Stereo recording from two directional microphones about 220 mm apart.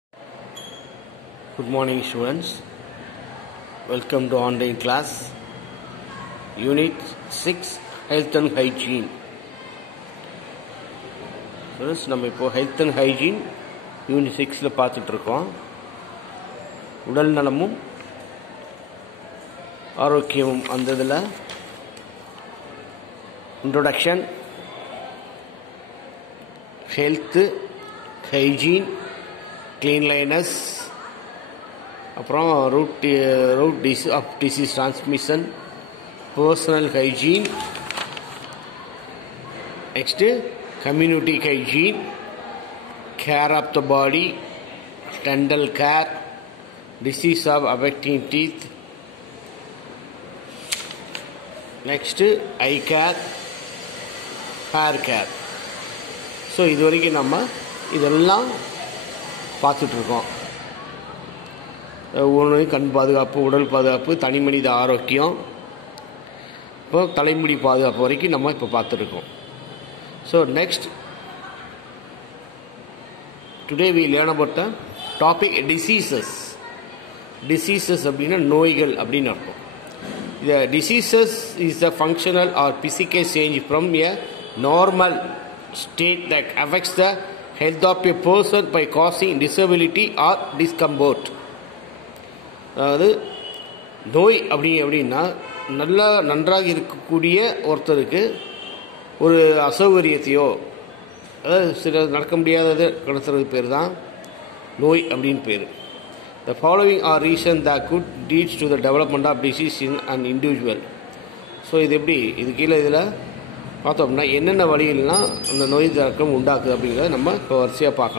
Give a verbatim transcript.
Good morning students, welcome to online class, Unit six Health and Hygiene. Students, நம்ம இப்போ Health and Hygiene Unit six ல பார்த்துட்டு இருக்கோம். உடல் நலமும் ஆரோக்கியமும் அந்த இதில் இன்ட்ரோடக்ஷன், ஹெல்த், ஹைஜீன், கிளீன்லைனஸ், அப்புறம் root root dish of disease transmission, personal hygiene, next community hygiene, care of the body, dental care, disease of affecting teeth, next I care, hair care. So இது வரைக்கும் நம்ம இதெல்லாம் பார்த்துட்ருக்கோம். ஒன்று கண் பாதுகாப்பு, உடல் பாதுகாப்பு, தனி மனித ஆரோக்கியம், இப்போ தலைமுடி பாதுகாப்பு வரைக்கும் நம்ம இப்போ பார்த்துருக்கோம். So next today we learn about the topic diseases. Diseases அப்படின்னா நோய்கள் அப்படின்னு அர்த்தம். The diseases is a functional or physical change from a normal state that affects the health of a person by causing disability or discomfort. அதாவது நோய் அப்படி அப்படின்னா நல்லா நன்றாக இருக்கக்கூடிய ஒருத்தருக்கு ஒரு அசௌகரியத்தையோ, அதாவது சில நடக்க முடியாதது கடத்துறது பேர் தான் நோய் அப்படின்னு பேர். The following are reasons that could lead to the development of disease in an individual. So இது எப்படி இது கீழே இதில் பார்த்தோம்னா என்னென்ன வழிகள்லாம் அந்த நோய் தாக்கம் உண்டாக்குது அப்படிங்கிறத நம்ம இப்போ வரிசையாக பார்க்கலாம்.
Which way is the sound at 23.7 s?
10° left (ahead or behind).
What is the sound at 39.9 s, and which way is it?
A man's voice, 20° left (ahead or behind).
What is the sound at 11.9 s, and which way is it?
A man's voice, 10° left (ahead or behind).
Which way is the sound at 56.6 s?
20° left (ahead or behind).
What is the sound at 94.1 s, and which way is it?
A man's voice, 20° left (ahead or behind).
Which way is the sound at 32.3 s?
20° left (ahead or behind).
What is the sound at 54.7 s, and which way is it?
A man's voice, 20° left (ahead or behind).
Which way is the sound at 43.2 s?
25° left (ahead or behind).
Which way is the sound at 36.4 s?
20° left (ahead or behind).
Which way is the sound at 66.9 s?
20° left (ahead or behind).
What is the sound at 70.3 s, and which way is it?
A man's voice, 20° left (ahead or behind).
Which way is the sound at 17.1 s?
10° left (ahead or behind).